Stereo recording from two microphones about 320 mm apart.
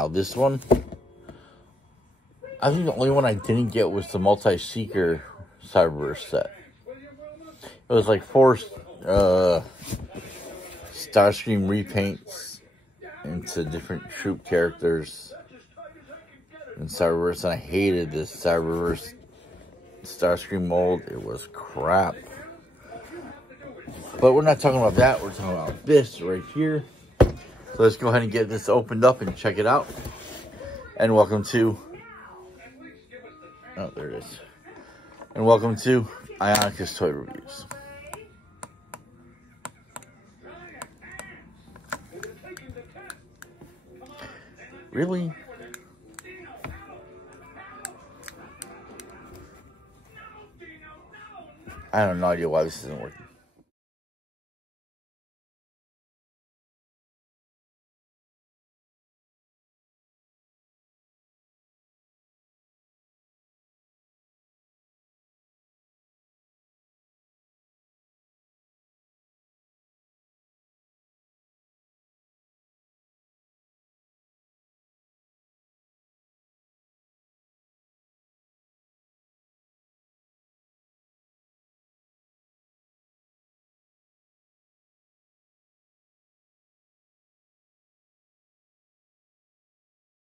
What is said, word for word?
Now this one, I think the only one I didn't get was the multi-seeker Cyberverse set. It was like four uh, Starscream repaints into different troop characters in Cyberverse, and I hated this Cyberverse Starscream mold. It was crap. But we're not talking about that. We're talking about this right here. So let's go ahead and get this opened up and check it out. And welcome to... Oh, there it is. And welcome to Ionicus Toy Reviews. Really? I have no idea why this isn't working.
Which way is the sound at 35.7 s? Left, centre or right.
Centre.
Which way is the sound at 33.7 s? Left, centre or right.
Centre.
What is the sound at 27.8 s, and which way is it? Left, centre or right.
Speech, centre.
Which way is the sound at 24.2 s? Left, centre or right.
Centre.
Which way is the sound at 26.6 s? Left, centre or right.
Centre.